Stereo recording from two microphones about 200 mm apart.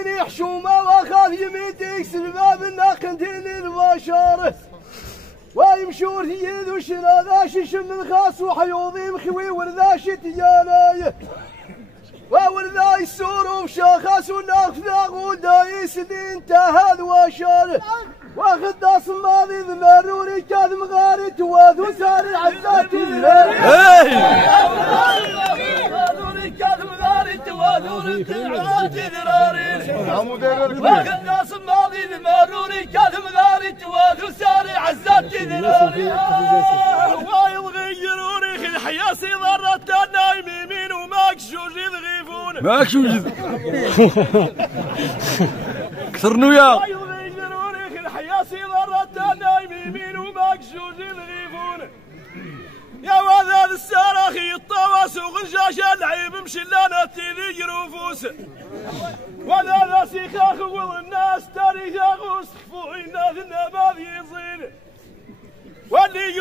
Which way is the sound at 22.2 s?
10° right (ahead or behind).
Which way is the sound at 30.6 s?
Centre (ahead or behind).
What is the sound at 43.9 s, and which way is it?
Speech, 35° left (ahead or behind).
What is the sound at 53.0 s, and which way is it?
Speech, centre (ahead or behind).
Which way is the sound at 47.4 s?
Centre (ahead or behind).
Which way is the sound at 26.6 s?
10° right (ahead or behind).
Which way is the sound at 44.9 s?
35° left (ahead or behind).